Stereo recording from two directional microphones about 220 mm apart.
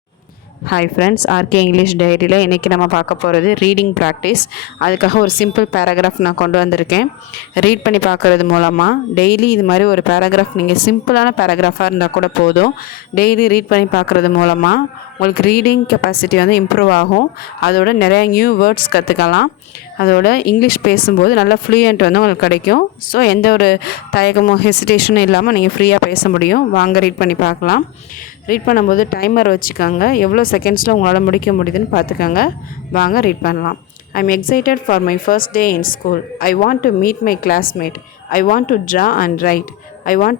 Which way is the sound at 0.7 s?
50° left (ahead or behind).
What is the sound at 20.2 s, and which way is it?
A woman's voice, 45° left (ahead or behind).